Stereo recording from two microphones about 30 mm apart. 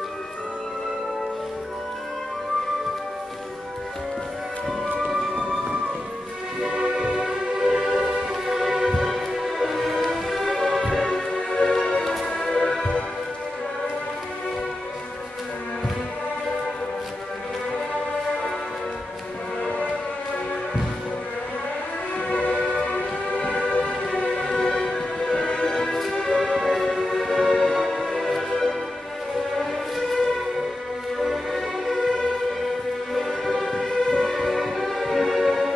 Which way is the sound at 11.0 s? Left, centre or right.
Left.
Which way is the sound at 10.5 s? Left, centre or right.
Centre.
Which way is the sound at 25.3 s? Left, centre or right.
Left.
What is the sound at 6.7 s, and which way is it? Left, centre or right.
Music, right.